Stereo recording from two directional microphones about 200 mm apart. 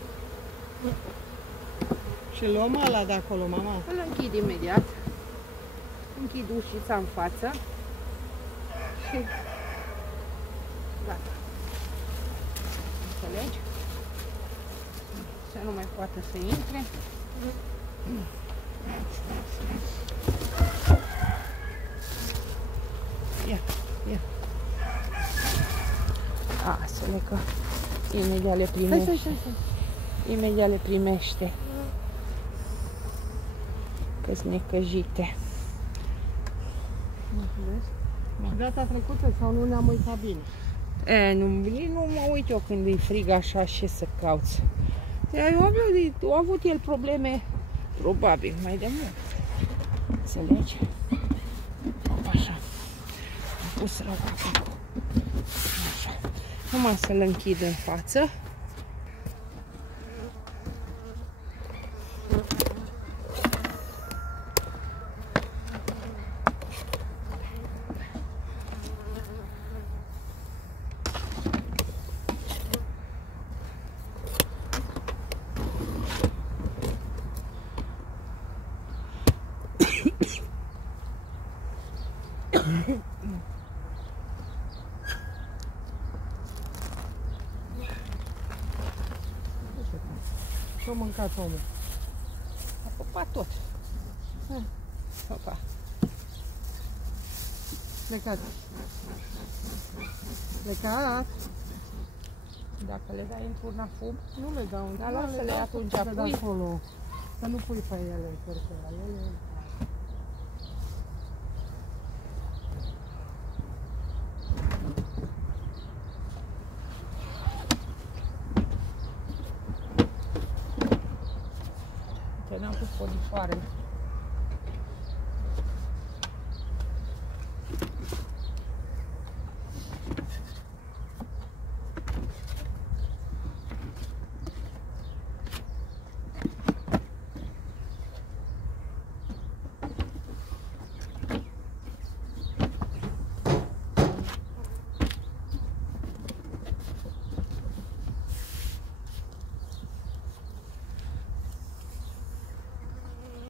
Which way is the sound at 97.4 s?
15° right (ahead or behind).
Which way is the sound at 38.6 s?
40° right (ahead or behind).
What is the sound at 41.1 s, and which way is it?
Speech, 50° right (ahead or behind).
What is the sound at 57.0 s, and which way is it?
Speech, 40° right (ahead or behind).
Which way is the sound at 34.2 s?
25° right (ahead or behind).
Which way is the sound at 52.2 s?
25° right (ahead or behind).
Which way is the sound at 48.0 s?
45° right (ahead or behind).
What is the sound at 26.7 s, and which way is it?
Speech, 15° right (ahead or behind).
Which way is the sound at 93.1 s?
30° right (ahead or behind).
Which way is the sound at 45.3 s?
45° right (ahead or behind).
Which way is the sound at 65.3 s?
Centre (ahead or behind).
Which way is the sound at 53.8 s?
30° right (ahead or behind).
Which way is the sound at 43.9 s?
35° right (ahead or behind).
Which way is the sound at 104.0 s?
25° right (ahead or behind).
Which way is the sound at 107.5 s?
10° right (ahead or behind).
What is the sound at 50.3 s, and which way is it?
Speech, 25° right (ahead or behind).